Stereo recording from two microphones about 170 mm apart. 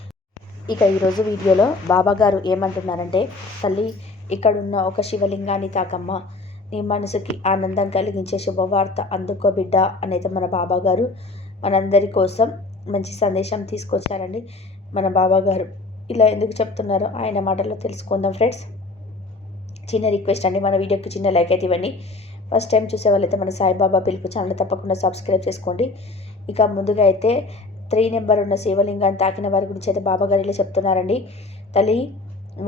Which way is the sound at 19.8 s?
40° left (ahead or behind).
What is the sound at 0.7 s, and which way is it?
A woman's voice, 25° left (ahead or behind).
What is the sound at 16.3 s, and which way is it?
A woman's voice, 40° left (ahead or behind).